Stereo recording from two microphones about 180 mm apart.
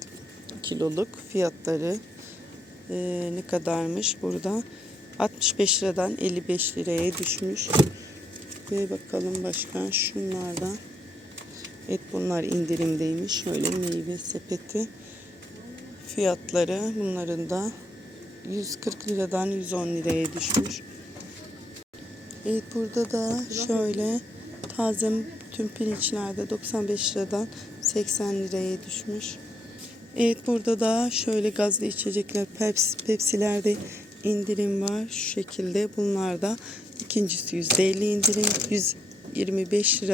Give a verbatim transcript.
kiloluk fiyatları e, ne kadarmış burada? altmış beş liradan elli beş liraya düşmüş. Ve bakalım başka şunlardan. Evet, bunlar indirimdeymiş. Şöyle meyve sepeti fiyatları bunların da yüz kırk liradan yüz on liraya düşmüş. Evet, burada da şöyle taze tüm pirinçlerde doksan beş liradan seksen liraya düşmüş. Evet, burada da şöyle gazlı içecekler Pepsi, Pepsi'lerde indirim var. Şu şekilde bunlar da ikincisi yüzde elli indirim, yüz yirmi beş lira.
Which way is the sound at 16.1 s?
Centre (ahead or behind).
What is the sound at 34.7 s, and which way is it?
Speech, centre (ahead or behind).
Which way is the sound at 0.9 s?
15° right (ahead or behind).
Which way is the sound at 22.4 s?
5° right (ahead or behind).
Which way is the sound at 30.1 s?
5° right (ahead or behind).